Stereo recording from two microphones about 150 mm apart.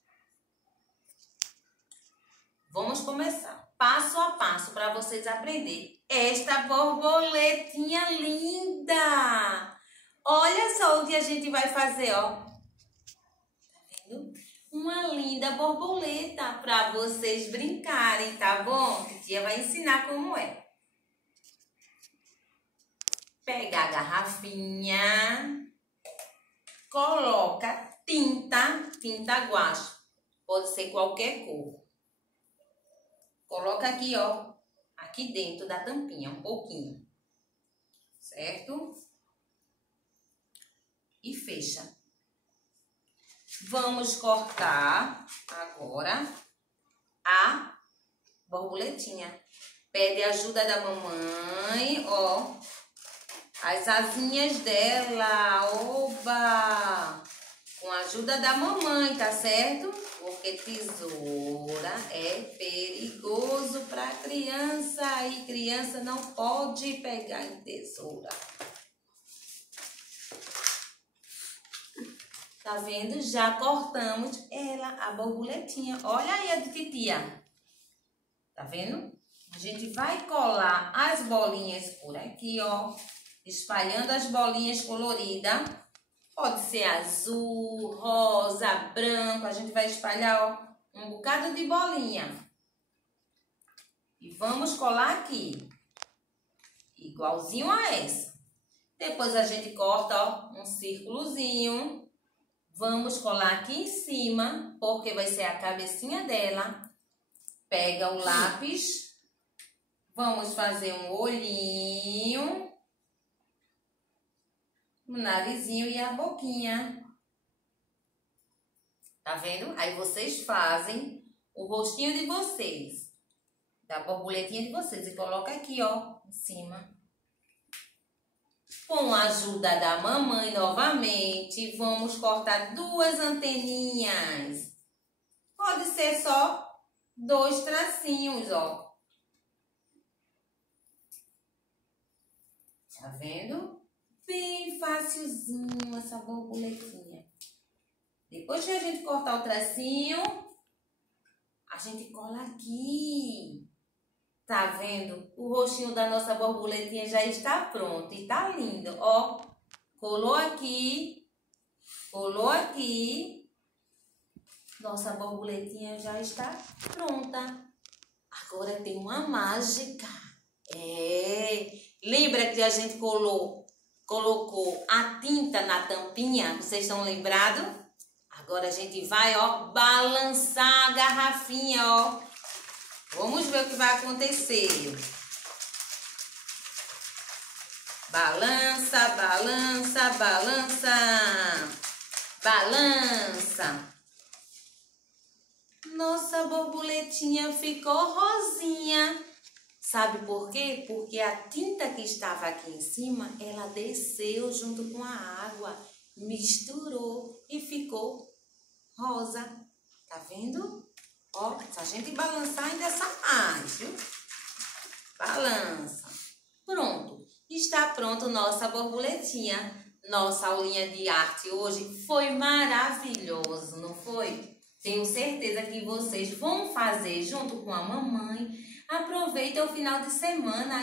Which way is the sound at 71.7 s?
Centre (ahead or behind).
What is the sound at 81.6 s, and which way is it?
Speech, 10° left (ahead or behind).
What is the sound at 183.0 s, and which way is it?
A woman's voice, 10° left (ahead or behind).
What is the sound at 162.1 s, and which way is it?
A woman's voice, 10° left (ahead or behind).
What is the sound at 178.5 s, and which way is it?
A woman's voice, 10° left (ahead or behind).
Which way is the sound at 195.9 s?
Centre (ahead or behind).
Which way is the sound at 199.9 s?
10° left (ahead or behind).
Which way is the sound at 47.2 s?
Centre (ahead or behind).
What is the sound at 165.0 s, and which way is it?
A woman's voice, 15° left (ahead or behind).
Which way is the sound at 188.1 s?
10° left (ahead or behind).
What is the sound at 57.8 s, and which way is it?
A woman's voice, centre (ahead or behind).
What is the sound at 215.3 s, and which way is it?
A woman's voice, 5° left (ahead or behind).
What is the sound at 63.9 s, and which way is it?
A woman's voice, centre (ahead or behind).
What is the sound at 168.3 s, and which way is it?
A woman's voice, 15° left (ahead or behind).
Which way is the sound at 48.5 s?
Centre (ahead or behind).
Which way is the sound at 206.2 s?
10° left (ahead or behind).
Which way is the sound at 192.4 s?
Centre (ahead or behind).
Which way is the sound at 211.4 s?
5° left (ahead or behind).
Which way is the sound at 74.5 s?
Centre (ahead or behind).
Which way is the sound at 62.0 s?
Centre (ahead or behind).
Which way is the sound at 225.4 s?
5° left (ahead or behind).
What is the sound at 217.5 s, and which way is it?
Speech, 5° left (ahead or behind).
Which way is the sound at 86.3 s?
10° left (ahead or behind).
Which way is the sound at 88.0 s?
10° left (ahead or behind).